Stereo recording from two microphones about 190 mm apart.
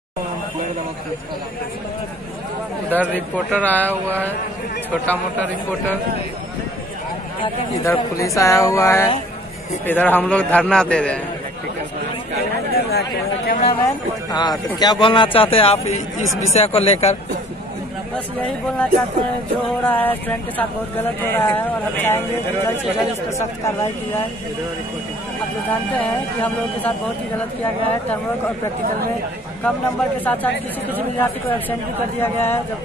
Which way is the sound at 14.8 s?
25° left (ahead or behind).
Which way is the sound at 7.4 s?
15° left (ahead or behind).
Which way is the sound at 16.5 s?
30° left (ahead or behind).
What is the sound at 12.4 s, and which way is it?
Chatter, 55° left (ahead or behind).